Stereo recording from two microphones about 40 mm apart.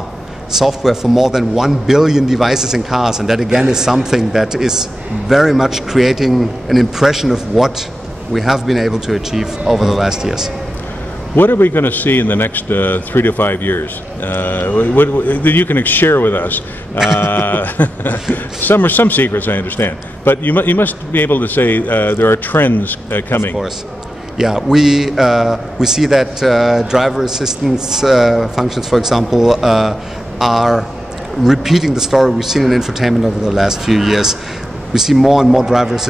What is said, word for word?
software for more than one billion devices in cars, and that again is something that is very much creating an impression of what we have been able to achieve over the last years. What are we going to see in the next uh, three to five years uh, what, what, that you can share with us? Uh, some are some secrets, I understand, but you, mu you must be able to say uh, there are trends uh, coming. Of course. Yeah, we uh, we see that uh, driver assistance uh, functions, for example, uh, are repeating the story we've seen in infotainment over the last few years. We see more and more driver assistance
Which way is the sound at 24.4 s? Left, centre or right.
Centre.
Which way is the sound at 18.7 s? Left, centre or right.
Left.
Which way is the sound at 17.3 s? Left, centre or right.
Left.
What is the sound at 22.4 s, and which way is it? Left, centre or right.
Speech, left.